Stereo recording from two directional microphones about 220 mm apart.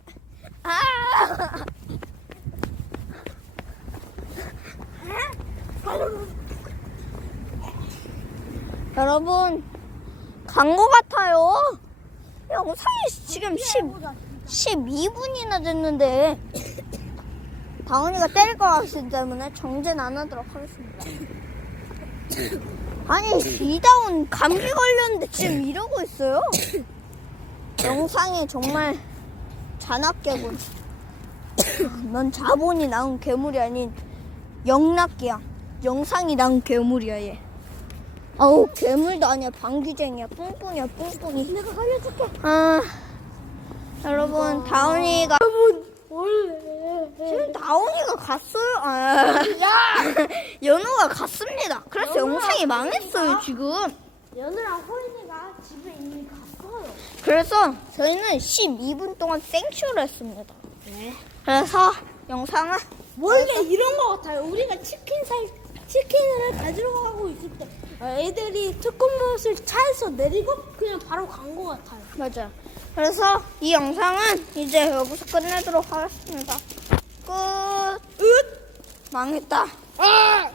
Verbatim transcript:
여러분, 광고 같아요. 영상이 지금 십이 분이나 됐는데 다은이가 때릴 것 같기 때문에 정진 안 하도록 하겠습니다. 아니, 이다운 감기 걸렸는데 지금 이러고 있어요. 영상이 정말 잔악개군. 넌 자본이 나온 괴물이 아닌 영락개야. 영상이 나온 괴물이야 얘. 아우, 괴물도 아니야. 방귀쟁이야. 뿡뿡이야. 뿡뿡이. 내가 살려줄게. 아, 여러분, 다운이가 여러분 원래 지금 다운이가 갔어요. 아, 야, 연우가 갔습니다. 그래서 영상이 망했어요 지금. 연우랑 호인이가 집에 이미 갔어요. 그래서 저희는 십이 분 동안 생쇼를 했습니다. 네. 그래서 영상은 원래 이런 거 같아요. 우리가 치킨 살 치킨을 가지러 가고 있을 때 애들이 특급못을 차에서 내리고 그냥 바로 간 거 같아요. 맞아. 그래서 이 영상은 이제 여기서 끝내도록 하겠습니다. 끝. 으! 망했다. 아!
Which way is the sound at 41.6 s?
30° right (ahead or behind).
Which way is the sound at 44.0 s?
5° right (ahead or behind).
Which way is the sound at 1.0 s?
15° right (ahead or behind).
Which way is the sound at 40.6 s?
10° left (ahead or behind).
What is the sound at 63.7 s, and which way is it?
Speech, 30° right (ahead or behind).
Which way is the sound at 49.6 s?
15° right (ahead or behind).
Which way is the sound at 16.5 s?
25° left (ahead or behind).